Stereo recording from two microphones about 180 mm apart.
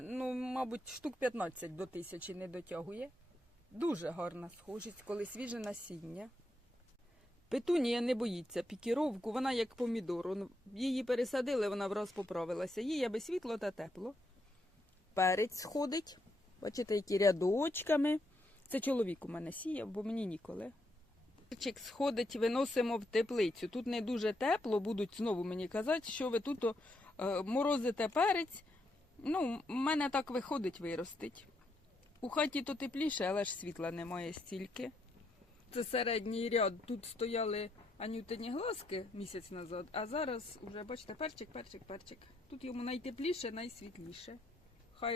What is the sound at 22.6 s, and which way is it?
Speech, centre (ahead or behind).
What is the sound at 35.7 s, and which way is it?
Speech, 35° left (ahead or behind).